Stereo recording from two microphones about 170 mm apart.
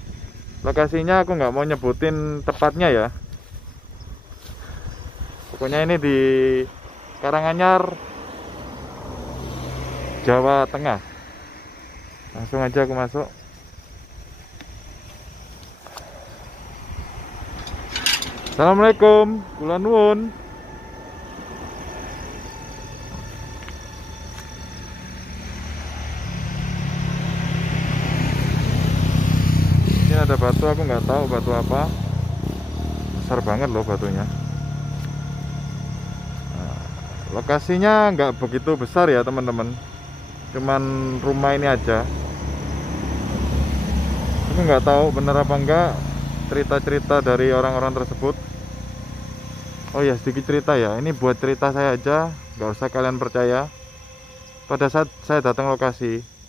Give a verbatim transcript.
Lokasinya aku nggak mau nyebutin tepatnya ya. Pokoknya ini di Karanganyar, Jawa Tengah. Langsung aja aku masuk. Assalamualaikum, kula nuwun. Ini ada batu, aku nggak tahu batu apa. Besar banget loh batunya. Lokasinya nggak begitu besar ya teman-teman, cuman rumah ini aja. Aku nggak tahu bener apa enggak cerita-cerita dari orang-orang tersebut. Oh ya, sedikit cerita ya, ini buat cerita saya aja, nggak usah kalian percaya. Pada saat saya datang lokasi,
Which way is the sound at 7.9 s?
40° right (ahead or behind).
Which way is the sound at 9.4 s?
30° left (ahead or behind).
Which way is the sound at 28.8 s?
45° left (ahead or behind).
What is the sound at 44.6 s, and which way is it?
Speech, 5° right (ahead or behind).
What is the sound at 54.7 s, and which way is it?
Speech, centre (ahead or behind).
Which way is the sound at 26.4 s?
50° left (ahead or behind).